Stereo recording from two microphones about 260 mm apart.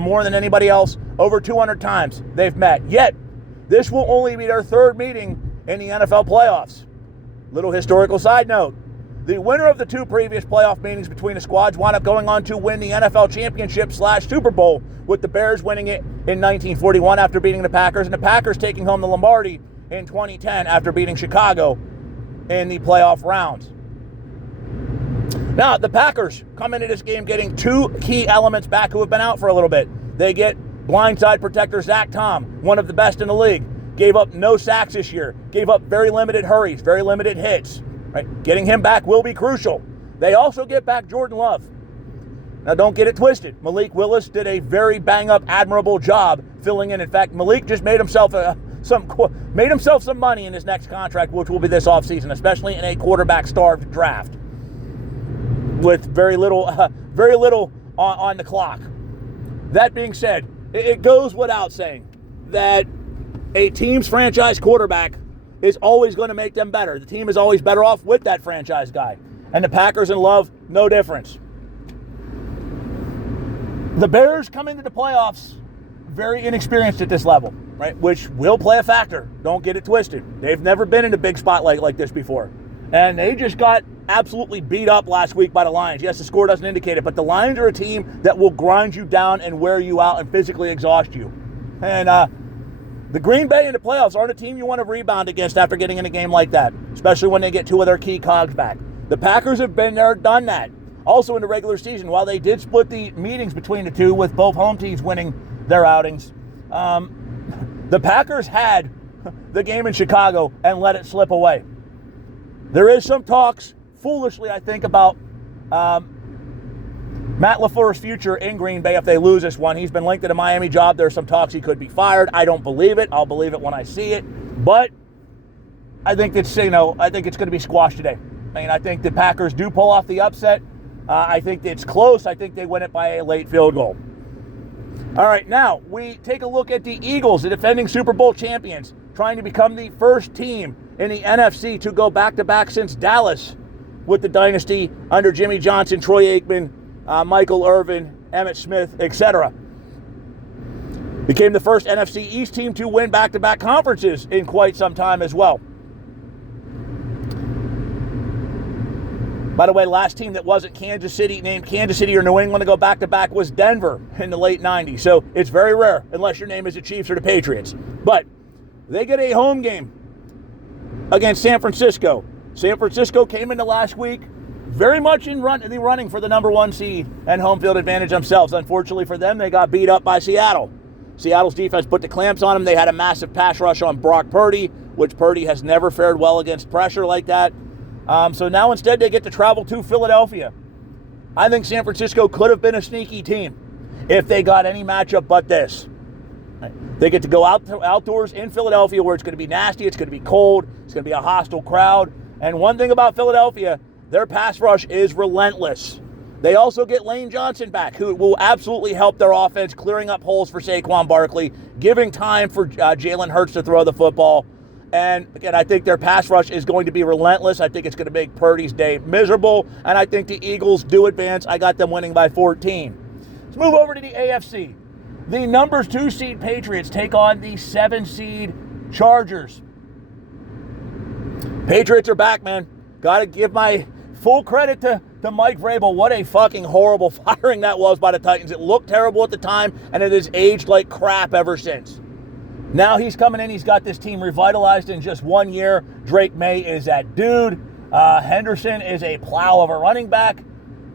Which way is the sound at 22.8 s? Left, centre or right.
Centre.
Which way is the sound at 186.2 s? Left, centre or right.
Right.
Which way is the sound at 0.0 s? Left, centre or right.
Centre.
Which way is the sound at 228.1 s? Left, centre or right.
Right.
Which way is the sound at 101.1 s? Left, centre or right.
Right.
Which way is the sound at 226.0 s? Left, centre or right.
Right.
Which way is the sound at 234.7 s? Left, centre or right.
Right.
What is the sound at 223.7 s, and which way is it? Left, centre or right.
A man's voice, centre.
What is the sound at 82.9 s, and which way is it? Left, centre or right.
Speech, right.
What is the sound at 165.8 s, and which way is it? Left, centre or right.
Speech, right.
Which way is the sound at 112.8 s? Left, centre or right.
Right.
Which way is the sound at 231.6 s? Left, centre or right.
Centre.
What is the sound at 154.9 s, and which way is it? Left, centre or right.
A man's voice, right.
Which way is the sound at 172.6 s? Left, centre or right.
Centre.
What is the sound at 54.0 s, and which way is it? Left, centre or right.
Speech, centre.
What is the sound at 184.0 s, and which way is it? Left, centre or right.
Speech, centre.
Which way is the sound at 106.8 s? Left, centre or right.
Right.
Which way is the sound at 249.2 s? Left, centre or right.
Right.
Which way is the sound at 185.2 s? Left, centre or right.
Centre.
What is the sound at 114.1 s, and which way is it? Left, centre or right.
Speech, right.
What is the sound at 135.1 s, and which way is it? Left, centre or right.
Speech, centre.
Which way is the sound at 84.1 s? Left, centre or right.
Centre.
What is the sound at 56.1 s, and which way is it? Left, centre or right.
Speech, centre.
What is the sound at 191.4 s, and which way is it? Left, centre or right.
Speech, right.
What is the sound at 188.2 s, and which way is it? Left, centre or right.
Speech, right.